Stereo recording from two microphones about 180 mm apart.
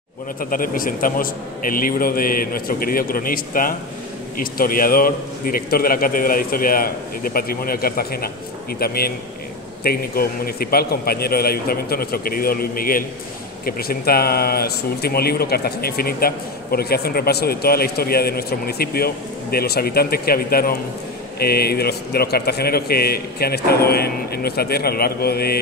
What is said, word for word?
Bueno, esta tarde presentamos el libro de nuestro querido cronista, historiador, director de la Cátedra de Historia de Patrimonio de Cartagena y también eh, técnico municipal, compañero del Ayuntamiento, nuestro querido Luis Miguel, que presenta su último libro, Cartagena Infinita, por el que hace un repaso de toda la historia de nuestro municipio, de los habitantes que habitaron eh, y de los, de los cartageneros que, que han estado en, en nuestra tierra a lo largo de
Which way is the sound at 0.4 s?
50° left (ahead or behind).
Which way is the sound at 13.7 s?
55° left (ahead or behind).